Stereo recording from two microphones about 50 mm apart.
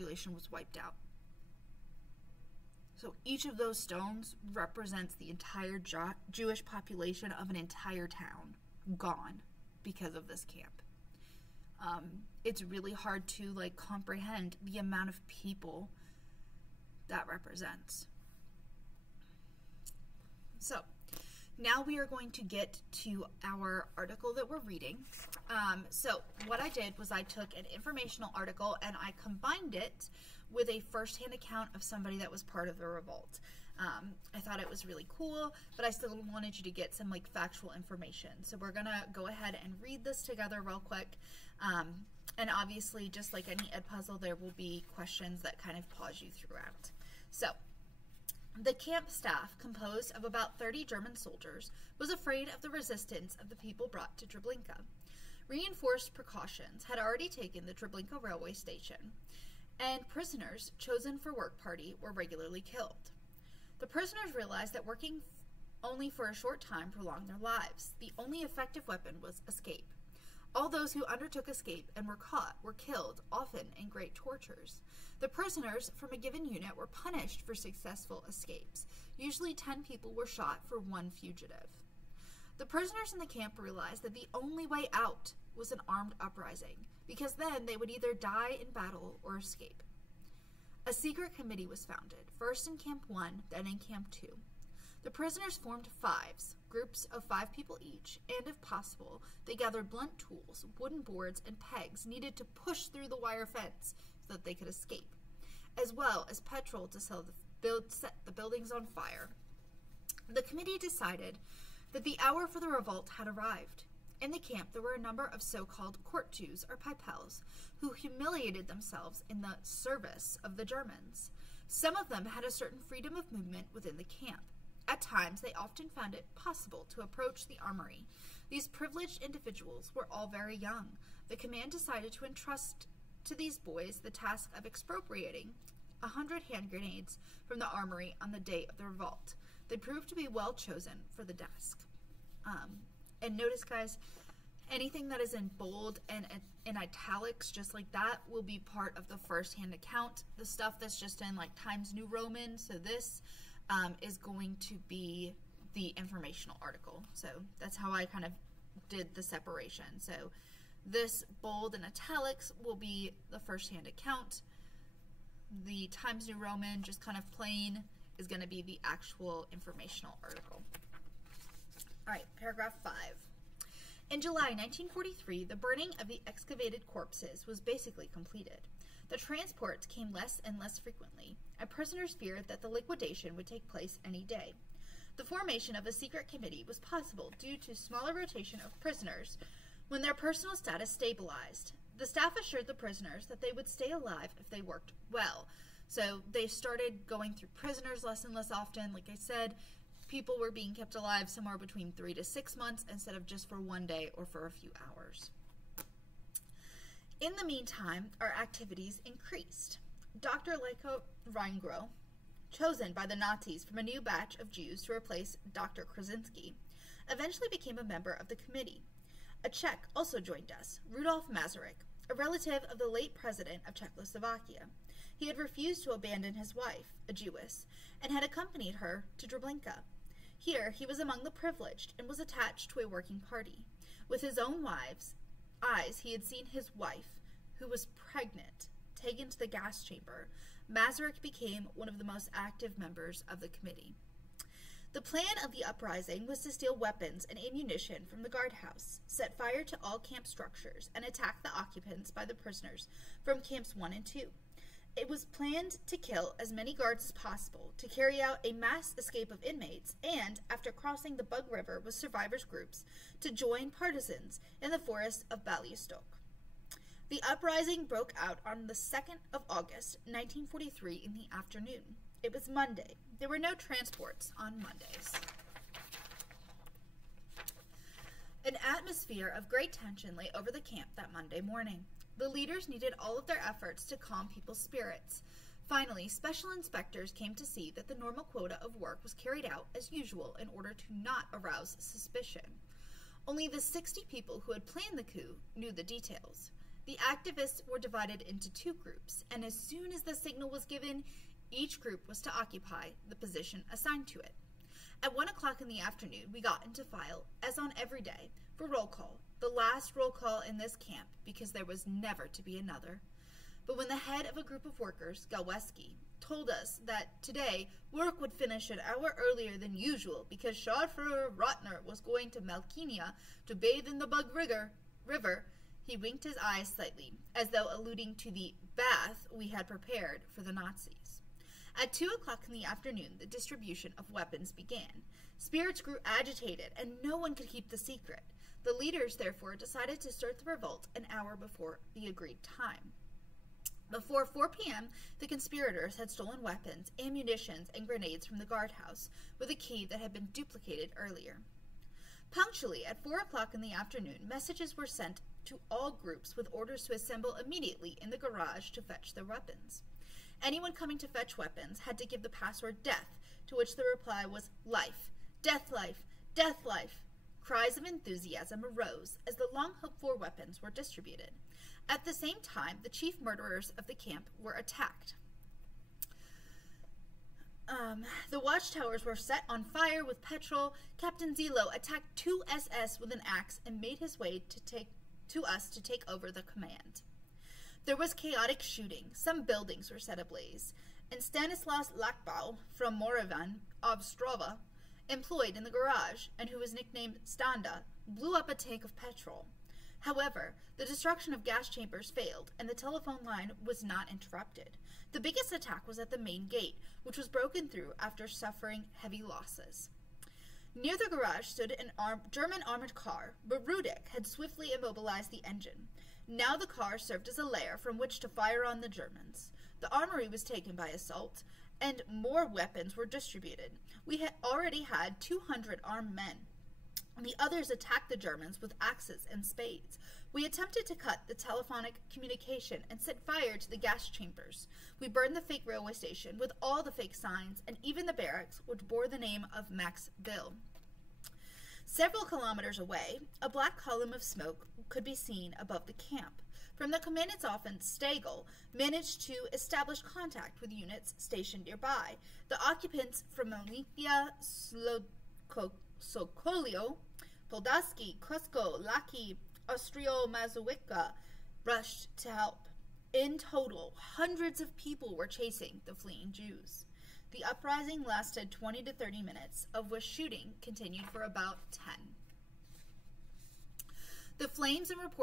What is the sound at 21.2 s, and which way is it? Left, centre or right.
A woman's voice, centre.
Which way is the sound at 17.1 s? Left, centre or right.
Centre.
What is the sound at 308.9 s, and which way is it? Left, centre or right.
A woman's voice, centre.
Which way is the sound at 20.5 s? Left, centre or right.
Centre.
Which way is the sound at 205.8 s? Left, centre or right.
Right.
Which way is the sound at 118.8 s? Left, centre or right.
Centre.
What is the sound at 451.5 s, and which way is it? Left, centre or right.
A woman's voice, centre.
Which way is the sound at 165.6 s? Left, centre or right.
Centre.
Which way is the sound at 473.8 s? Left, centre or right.
Centre.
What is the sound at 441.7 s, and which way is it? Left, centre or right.
A woman's voice, centre.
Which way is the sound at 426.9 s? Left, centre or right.
Centre.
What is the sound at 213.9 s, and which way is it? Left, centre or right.
A woman's voice, centre.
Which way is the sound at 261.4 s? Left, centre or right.
Centre.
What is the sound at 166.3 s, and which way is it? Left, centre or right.
A woman's voice, centre.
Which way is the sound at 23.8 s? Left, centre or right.
Centre.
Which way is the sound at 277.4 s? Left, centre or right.
Right.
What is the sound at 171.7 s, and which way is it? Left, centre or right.
A woman's voice, centre.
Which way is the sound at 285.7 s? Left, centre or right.
Centre.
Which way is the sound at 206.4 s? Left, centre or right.
Centre.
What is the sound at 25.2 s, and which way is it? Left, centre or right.
Speech, centre.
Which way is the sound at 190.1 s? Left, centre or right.
Centre.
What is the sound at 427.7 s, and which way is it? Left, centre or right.
A woman's voice, centre.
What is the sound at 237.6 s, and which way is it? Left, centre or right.
A woman's voice, centre.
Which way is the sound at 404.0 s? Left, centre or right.
Centre.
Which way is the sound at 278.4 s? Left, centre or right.
Centre.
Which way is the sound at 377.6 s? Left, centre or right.
Centre.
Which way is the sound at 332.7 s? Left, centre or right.
Centre.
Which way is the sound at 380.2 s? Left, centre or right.
Centre.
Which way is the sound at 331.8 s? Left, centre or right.
Centre.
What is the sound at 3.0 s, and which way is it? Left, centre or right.
A woman's voice, centre.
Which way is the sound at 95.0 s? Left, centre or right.
Centre.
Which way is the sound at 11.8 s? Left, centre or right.
Centre.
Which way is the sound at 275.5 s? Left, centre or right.
Right.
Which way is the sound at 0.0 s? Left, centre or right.
Centre.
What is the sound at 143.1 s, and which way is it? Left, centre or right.
A woman's voice, centre.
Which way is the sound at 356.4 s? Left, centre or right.
Centre.